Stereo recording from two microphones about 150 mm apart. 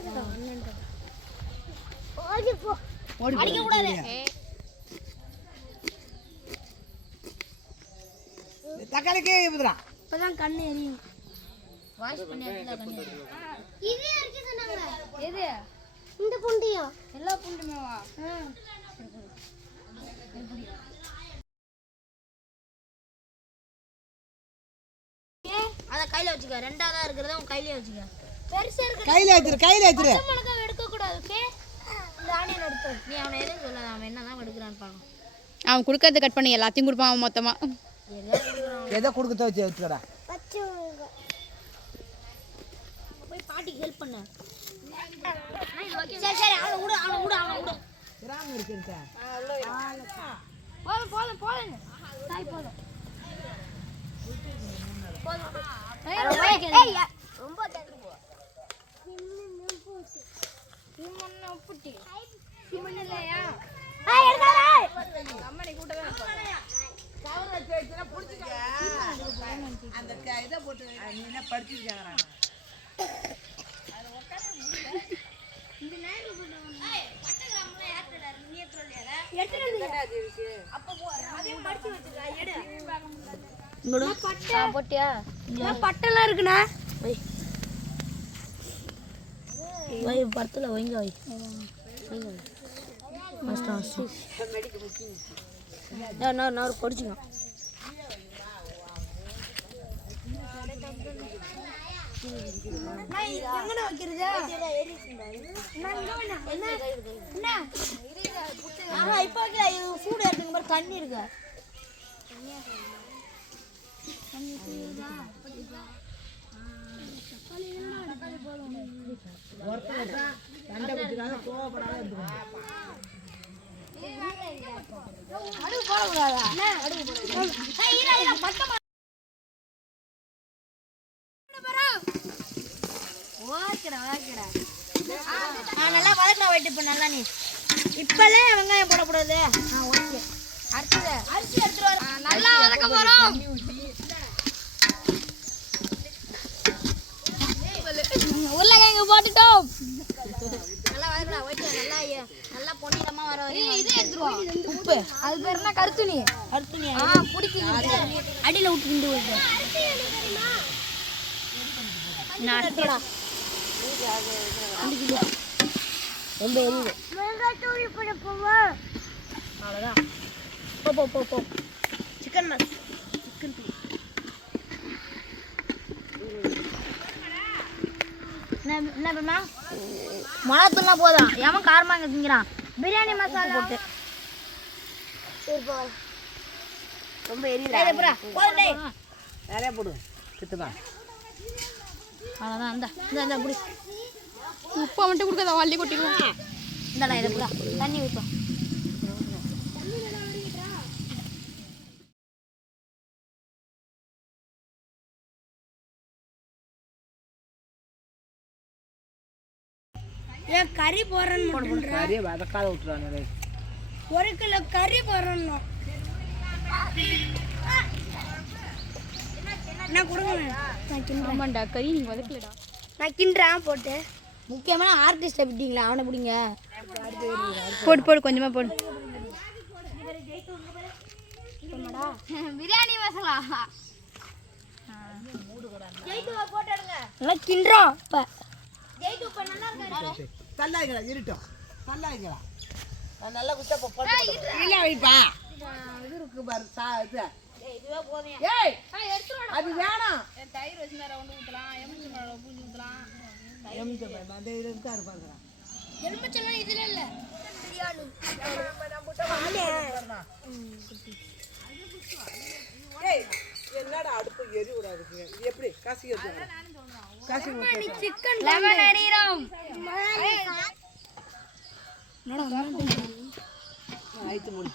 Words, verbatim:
அடிக்க கூடாது. தக்காளிக்கே இப்பதான் இப்பதான் கண்ணு எரியும். வாஷ் பண்ணியாச்சுல கண்ணு. இது அடிக்க சொன்னாங்க. எது? இந்த புண்டியா? எல்லா புண்டுமேவா? ஹம். எப்படி? ஏ அத கையில வச்சுக்க. ரெண்டாவதா இருக்குறத உன் கையில வச்சுக்க. பெருசா இருக்கு. கையில வச்சிரு, கையில வச்சிரு. மணக்க எடுக்க கூடாது. ஓகே? இந்த ஆனியன் எடுத்து. நீ அவனை எதுவும் சொல்லாத. அவன் என்னதான் எடுக்கறான்னு பாரு. அவன் குடுக்கறத கட் பண்ணி எல்லாத்தையும் குடுப்பான் மொத்தமா. எதை குடுக்கத வச்சு வச்சுடா. பச்சைங்க. போய் பாட்டிக்கு ஹெல்ப் பண்ணு. சரி சரி அவன விடு அவன விடு அவன விடு. கிராம் இருக்குங்க. ஆ உள்ள போடு போடு போடு. சாய் போடு. போடு. ஏய் ரொம்ப தள்ளு போ. சிம்மன போட்டு. சிம்மன புட்டி. சிம்மனலையா? ஏய் எடுடா. அம்மனை கூட்டவே போறேன். கவர சேச்சினா புடிச்சுக்க. அந்த இத போட்டு நீ என்ன படிச்சிருக்கறானே. அத உட்கார முடியல. இந்த நாய் போடுவாங்க. ஏய் பட்டகிராமல ஏத்தல நீயே சொல்லியல. எடுத்து வந்து இருக்கு. அப்ப போ அதே மடிச்சு வச்சுடா எடு. இங்கடா பட்ட போட்டியா? நான் பட்டலாம் இருக்குனா. வை. வை பர்த்தல வைங்க வை. வைங்க. மாஸ்டர் மெடிக்கு முக்கியம். நான் நான் நான் படிச்சுங்க. நான் எங்கன வைக்கிறது? நான் இங்க என்ன என்ன இரியா புட்டு. ஆமா இப்ப வைக்கல. இது சூடு ஏத்துங்க பாரு தண்ணி இருக்கு. தண்ணி தீதா படிடா. தக்காளி என்ன தக்காளி போடுங்க. ஒருத்தடா சண்டை குடிறாங்க கோவப்படாத இருந்துங்க. அடு போட கூடாதா? என்ன அடு போட. ஏய் இர இர பட்டமா. ஓகேடா ஓகேடா. ஆ நல்லா வதக்கற வெயிட் பண்ண நல்லா நீ. இப்பவே வெங்காயம் போட கூடாது. ஆ ஓகே. அடுத்து அரிசி எடுத்து வர. நல்லா வதக்க போறோம். உருளைக்கிழங்கு போட்டுட்டோம். நல்லா வதக்கடா வெயிட் நல்லா நல்லா பொன்னிறமா வர வரையும். இது எடுத்து வா. உப்பு. அது பேர் என்ன கருத்துணி? கருத்துணி. ஆ புடிக்குது. அடியில விட்டு நிண்டு வருது. நாட்டடா. ரொம்ப எரியுது. மேங்காய் தூள் போட போவா. அவ்வளவுதான். போ போ போ போ. சிக்கன் மஸ். சிக்கன் பீ. நான் என்ன பண்ணா? மொளகாத்தூள்னா போதும். எவன் காரமா திங்கறான்? பிரியாணி மசாலா போட்டு. சரி போ. ரொம்ப எரியுது. டேய் புரா. போடே. நிறைய போடு. கிட்டமா. அதான் அந்த இந்த இந்த புடி. உப்பு மட்டும் குடுக்கதா வள்ளி கொட்டிடுவோம். இந்தடா இத புரா. தண்ணி ஊத்து. தண்ணி நல்லா வடிங்கடா. ஏ கறி போறன்னு போடுற. கறி வதக்காத விட்டுறானே. ஒரு கிலோ கறி போறணும். நான் குடுங்க. நான் கிண்டறேன். ஆமாடா கறி நீ வதக்கலடா. நான் கிண்டறேன் போட்டு. முக்கியமான ஆர்டிஸ்ட் விட்டீங்களா? அவனை புடிங்க. போடு போடு கொஞ்சமா போடு. என்னடா? பிரியாணி மசாலா. ஜெய்துவ போட்டுடுங்க. நான் கிண்டறோம். இப்ப ஜெய்து இப்ப நல்லா இருக்காரு. தள்ளாயிங்கடா இருட்டோம். தள்ளாயிங்கடா. நான் நல்லா குச்சா போட்டு. இல்ல வைப்பா. இது இருக்கு பாரு. சா இது. ஏய் இதுவே போதே. ஏய் எடுத்துடா. அது வேணாம். தயிர் வச்சு நேரா ஒண்ணு ஊத்தலாம். எலுமிச்சை பழம் பூஞ்சி ஊத்தலாம். எலுமிச்சை பழம் அந்த இது இருக்கா இருப்பாங்கடா. எலுமிச்சை பழம் இதுல இல்ல. பிரியாணி. நம்ம போட்டா வாளே. ஏய் என்னடா அடுப்பு எரி விடாதீங்க. இது எப்படி காசி ஏத்துறா? காசி ஊத்து. Chicken lemon அரிரோம். என்னடா ஆயித்து முடி.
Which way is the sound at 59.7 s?
30° left (ahead or behind).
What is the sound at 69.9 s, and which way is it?
Speech, 90° left.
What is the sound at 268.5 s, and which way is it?
A woman's voice, 15° left (ahead or behind).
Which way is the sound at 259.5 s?
15° left (ahead or behind).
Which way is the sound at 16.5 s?
30° left (ahead or behind).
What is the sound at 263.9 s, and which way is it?
Speech, 40° left (ahead or behind).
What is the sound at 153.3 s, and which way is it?
A child's voice, 25° right (ahead or behind).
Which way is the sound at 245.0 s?
80° left.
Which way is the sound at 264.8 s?
80° left.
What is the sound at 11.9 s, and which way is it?
Speech, 25° left (ahead or behind).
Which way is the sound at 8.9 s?
90° left.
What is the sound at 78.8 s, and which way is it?
A child's voice, 55° left (ahead or behind).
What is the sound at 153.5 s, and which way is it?
A child's voice, centre (ahead or behind).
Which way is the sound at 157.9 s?
20° right (ahead or behind).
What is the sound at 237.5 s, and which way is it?
Speech, 50° left (ahead or behind).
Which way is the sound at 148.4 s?
40° left (ahead or behind).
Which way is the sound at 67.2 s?
25° left (ahead or behind).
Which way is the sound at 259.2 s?
Centre (ahead or behind).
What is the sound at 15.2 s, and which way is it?
Speech, 10° left (ahead or behind).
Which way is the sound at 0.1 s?
90° left.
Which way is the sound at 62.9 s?
55° left (ahead or behind).